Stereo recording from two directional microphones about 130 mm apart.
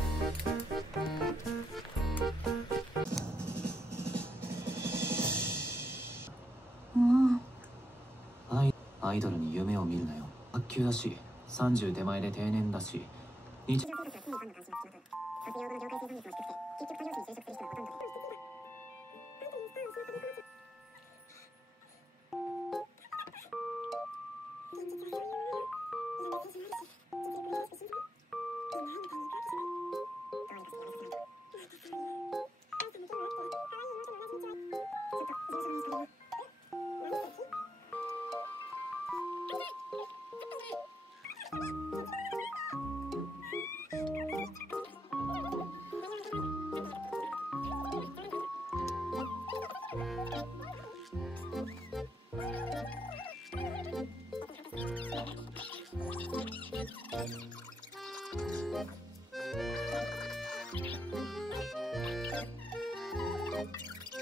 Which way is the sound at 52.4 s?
15° left (ahead or behind).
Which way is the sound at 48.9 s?
Centre (ahead or behind).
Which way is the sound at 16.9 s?
Centre (ahead or behind).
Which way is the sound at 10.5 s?
5° left (ahead or behind).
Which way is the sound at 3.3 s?
20° right (ahead or behind).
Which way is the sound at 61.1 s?
Centre (ahead or behind).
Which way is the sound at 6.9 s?
15° right (ahead or behind).